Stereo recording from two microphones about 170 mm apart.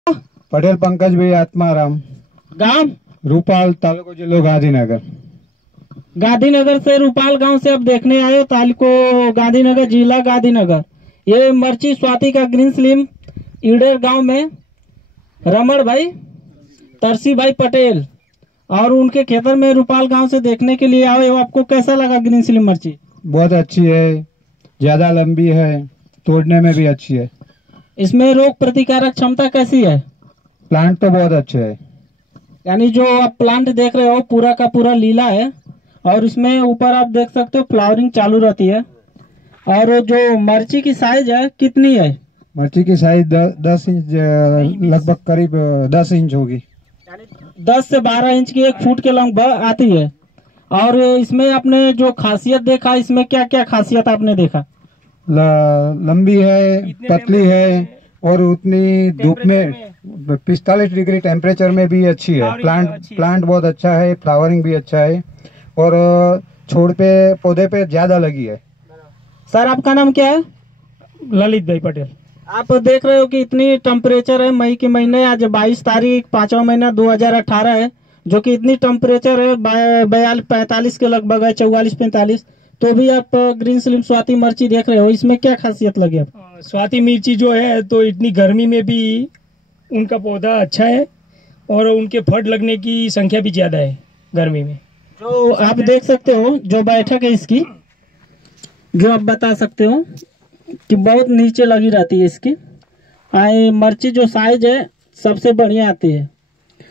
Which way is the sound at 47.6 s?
50° left (ahead or behind).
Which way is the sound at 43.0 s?
55° left (ahead or behind).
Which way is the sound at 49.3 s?
55° left (ahead or behind).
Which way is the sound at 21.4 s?
50° left (ahead or behind).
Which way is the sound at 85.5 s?
50° left (ahead or behind).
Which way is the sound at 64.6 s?
50° left (ahead or behind).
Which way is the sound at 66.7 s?
45° left (ahead or behind).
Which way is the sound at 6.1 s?
50° left (ahead or behind).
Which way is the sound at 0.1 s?
40° left (ahead or behind).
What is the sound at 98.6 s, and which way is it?
Speech, 60° left (ahead or behind).